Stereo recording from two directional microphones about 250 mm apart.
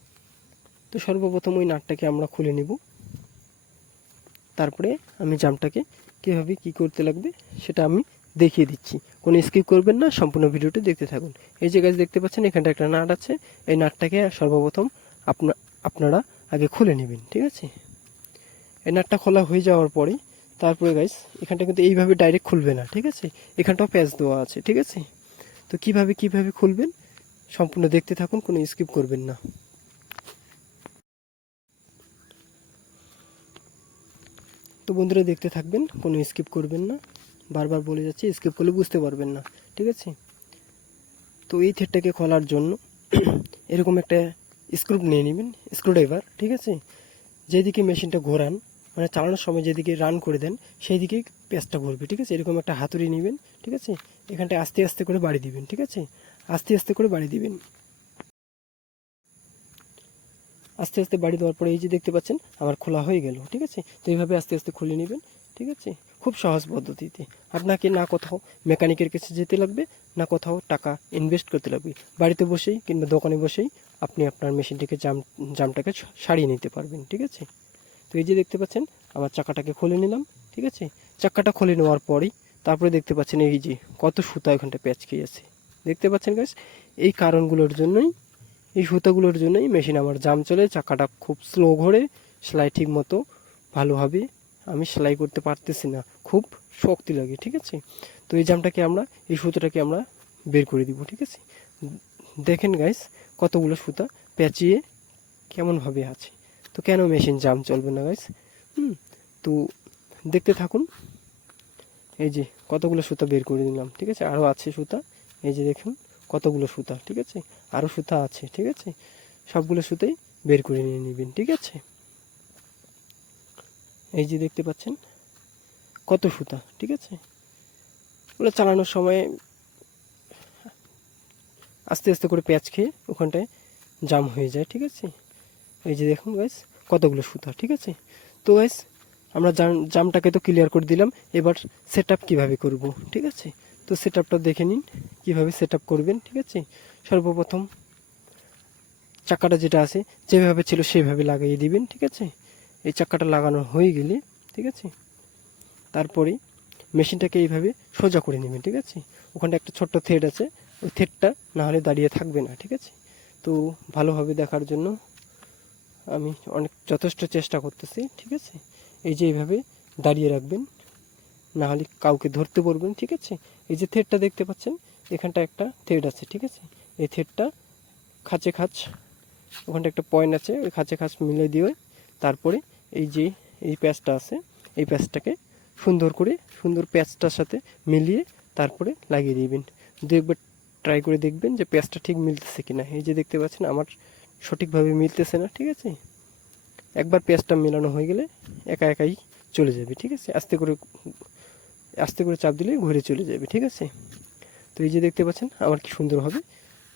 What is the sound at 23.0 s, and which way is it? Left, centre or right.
Speech, left.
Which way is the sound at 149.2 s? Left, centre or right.
Left.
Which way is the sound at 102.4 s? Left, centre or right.
Left.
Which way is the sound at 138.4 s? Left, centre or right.
Left.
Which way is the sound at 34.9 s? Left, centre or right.
Left.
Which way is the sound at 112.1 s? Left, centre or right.
Left.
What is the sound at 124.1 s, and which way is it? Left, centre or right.
Speech, left.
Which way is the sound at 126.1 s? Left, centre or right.
Left.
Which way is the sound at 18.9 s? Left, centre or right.
Left.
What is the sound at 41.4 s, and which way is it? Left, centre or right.
Speech, left.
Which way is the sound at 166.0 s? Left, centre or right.
Left.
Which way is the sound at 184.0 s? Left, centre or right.
Left.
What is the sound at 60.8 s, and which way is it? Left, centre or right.
Speech, left.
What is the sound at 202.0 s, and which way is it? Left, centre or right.
Speech, left.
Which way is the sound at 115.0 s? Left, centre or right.
Left.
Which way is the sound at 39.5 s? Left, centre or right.
Left.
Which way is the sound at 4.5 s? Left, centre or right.
Left.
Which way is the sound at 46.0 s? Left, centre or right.
Left.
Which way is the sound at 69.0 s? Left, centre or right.
Left.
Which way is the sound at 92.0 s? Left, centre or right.
Left.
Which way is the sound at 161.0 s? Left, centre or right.
Left.